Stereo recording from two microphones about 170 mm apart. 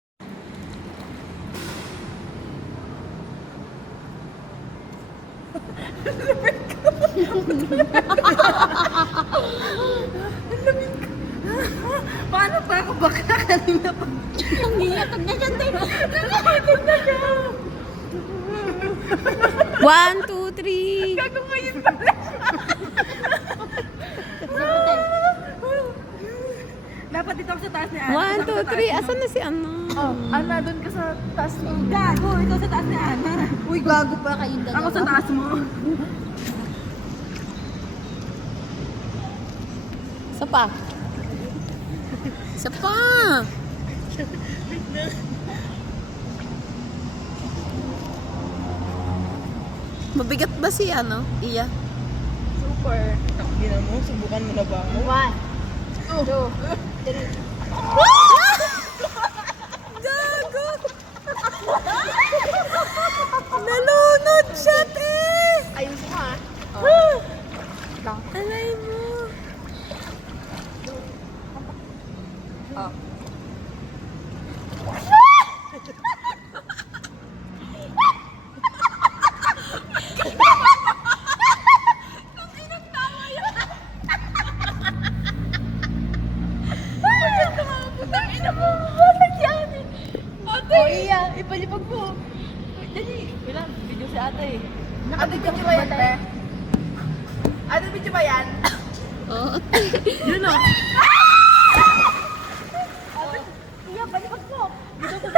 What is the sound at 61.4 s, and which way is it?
Vehicle, 5° right (ahead or behind).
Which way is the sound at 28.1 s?
5° right (ahead or behind).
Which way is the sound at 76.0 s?
5° right (ahead or behind).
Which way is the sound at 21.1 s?
5° left (ahead or behind).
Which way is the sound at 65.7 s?
5° right (ahead or behind).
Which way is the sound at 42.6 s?
25° right (ahead or behind).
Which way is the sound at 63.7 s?
15° right (ahead or behind).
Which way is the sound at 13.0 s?
5° right (ahead or behind).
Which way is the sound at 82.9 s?
Centre (ahead or behind).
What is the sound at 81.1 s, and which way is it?
Snicker, 10° right (ahead or behind).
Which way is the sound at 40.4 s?
30° right (ahead or behind).